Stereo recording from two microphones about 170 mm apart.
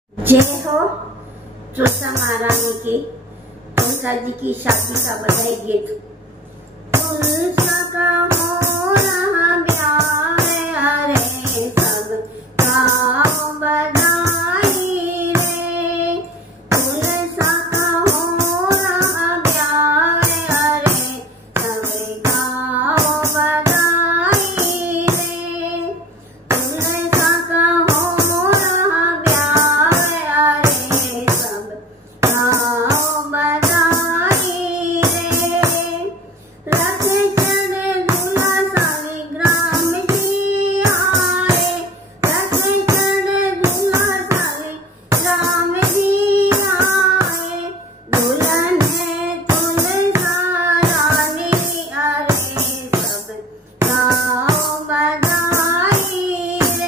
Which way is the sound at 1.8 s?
15° right (ahead or behind).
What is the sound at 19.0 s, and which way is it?
Music, 15° right (ahead or behind).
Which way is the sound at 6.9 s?
15° right (ahead or behind).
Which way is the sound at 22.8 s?
15° right (ahead or behind).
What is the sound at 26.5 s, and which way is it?
Music, 15° right (ahead or behind).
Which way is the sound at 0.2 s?
10° right (ahead or behind).